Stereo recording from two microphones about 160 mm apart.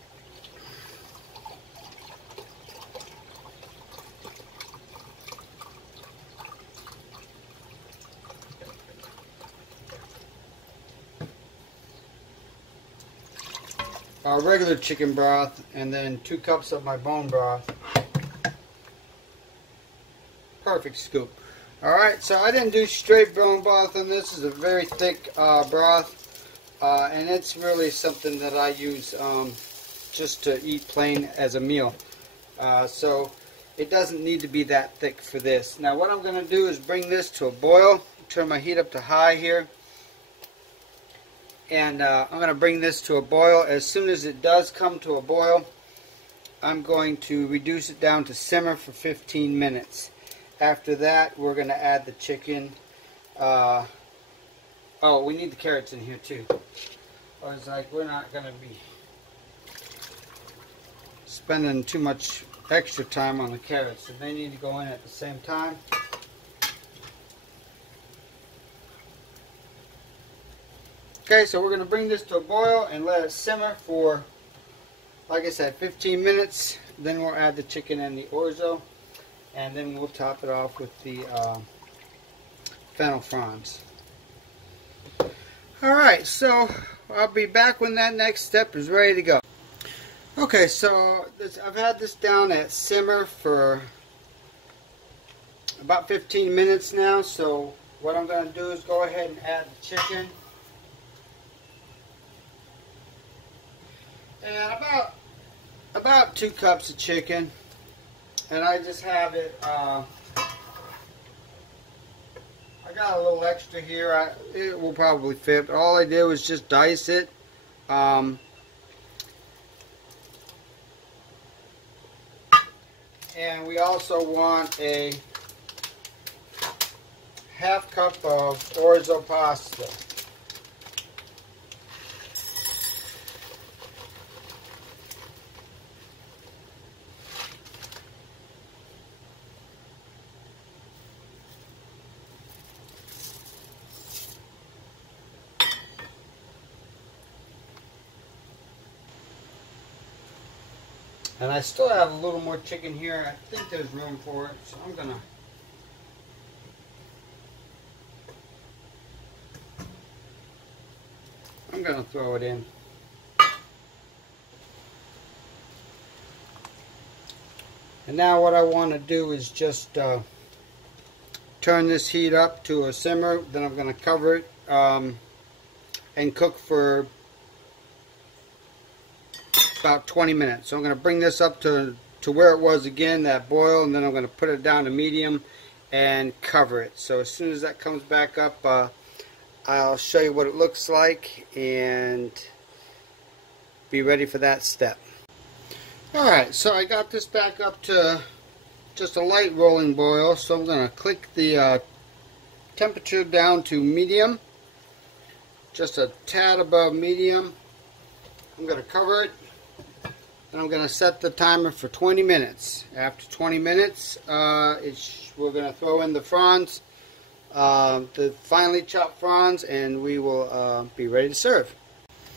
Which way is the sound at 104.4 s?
90° right.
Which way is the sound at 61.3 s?
90° right.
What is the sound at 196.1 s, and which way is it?
Speech, 60° right (ahead or behind).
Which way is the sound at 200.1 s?
90° right.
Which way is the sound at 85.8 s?
90° right.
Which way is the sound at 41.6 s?
90° right.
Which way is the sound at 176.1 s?
90° right.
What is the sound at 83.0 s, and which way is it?
Speech, 90° right.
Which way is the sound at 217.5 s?
60° right (ahead or behind).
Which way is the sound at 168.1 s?
70° right (ahead or behind).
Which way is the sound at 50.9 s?
75° right (ahead or behind).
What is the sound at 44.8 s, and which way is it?
Speech, 90° right.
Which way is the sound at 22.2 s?
90° right.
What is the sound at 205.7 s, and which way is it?
Speech, 90° right.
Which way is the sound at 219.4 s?
85° right.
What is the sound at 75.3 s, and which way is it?
Speech, 85° right.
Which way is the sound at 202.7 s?
65° right (ahead or behind).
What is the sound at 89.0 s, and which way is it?
Speech, 80° right.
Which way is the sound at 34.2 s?
90° right.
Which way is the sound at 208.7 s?
90° right.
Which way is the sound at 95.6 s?
90° right.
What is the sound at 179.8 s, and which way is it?
Speech, 90° right.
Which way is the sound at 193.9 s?
70° right (ahead or behind).